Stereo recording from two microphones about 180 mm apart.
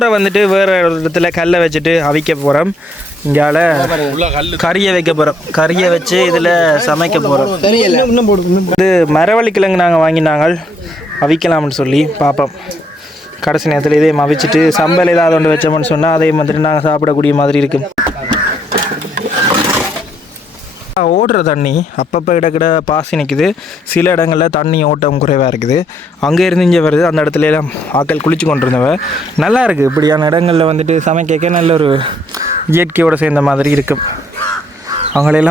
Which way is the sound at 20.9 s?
50° left (ahead or behind).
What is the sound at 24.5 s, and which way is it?
Speech, 35° left (ahead or behind).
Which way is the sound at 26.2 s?
Centre (ahead or behind).